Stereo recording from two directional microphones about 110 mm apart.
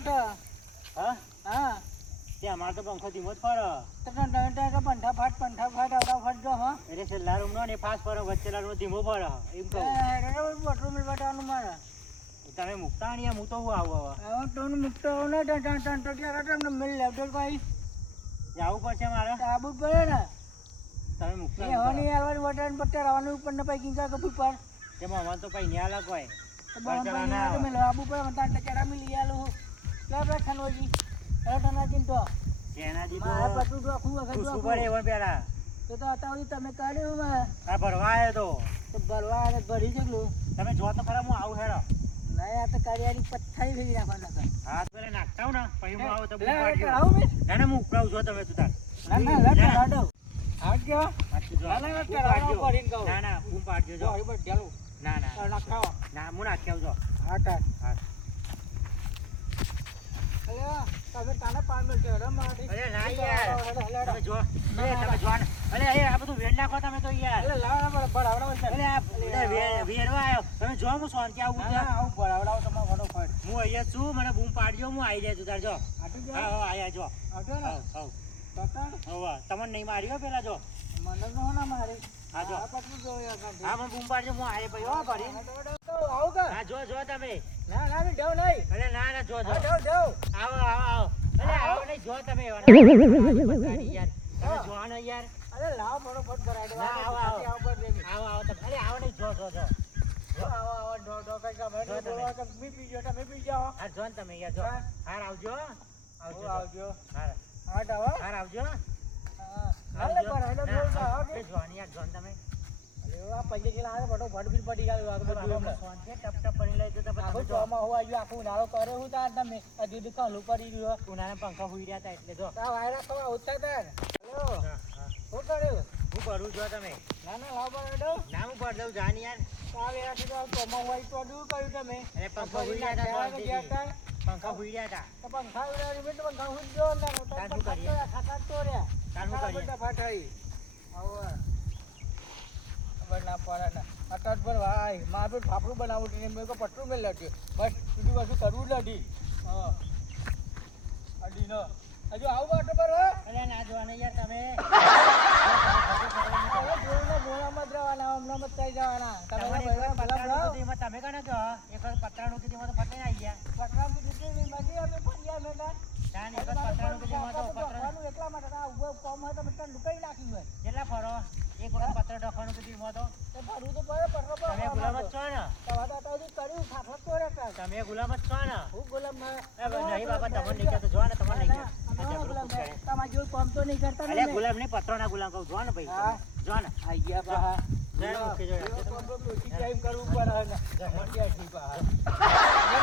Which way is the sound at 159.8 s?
20° right (ahead or behind).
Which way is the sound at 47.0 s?
25° left (ahead or behind).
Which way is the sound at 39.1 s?
25° left (ahead or behind).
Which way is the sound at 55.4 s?
40° left (ahead or behind).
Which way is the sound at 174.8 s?
5° right (ahead or behind).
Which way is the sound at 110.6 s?
10° left (ahead or behind).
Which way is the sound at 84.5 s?
25° left (ahead or behind).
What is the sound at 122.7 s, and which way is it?
Speech, 40° left (ahead or behind).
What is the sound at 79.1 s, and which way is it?
Speech, 90° left.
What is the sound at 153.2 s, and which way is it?
Speech, 65° right (ahead or behind).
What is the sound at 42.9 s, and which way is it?
Speech, 25° left (ahead or behind).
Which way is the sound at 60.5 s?
45° left (ahead or behind).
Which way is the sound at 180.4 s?
25° left (ahead or behind).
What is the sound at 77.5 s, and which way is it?
Speech, 65° left (ahead or behind).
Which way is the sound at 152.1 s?
50° left (ahead or behind).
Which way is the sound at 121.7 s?
30° left (ahead or behind).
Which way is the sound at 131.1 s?
20° left (ahead or behind).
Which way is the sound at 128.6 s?
Centre (ahead or behind).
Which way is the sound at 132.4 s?
10° left (ahead or behind).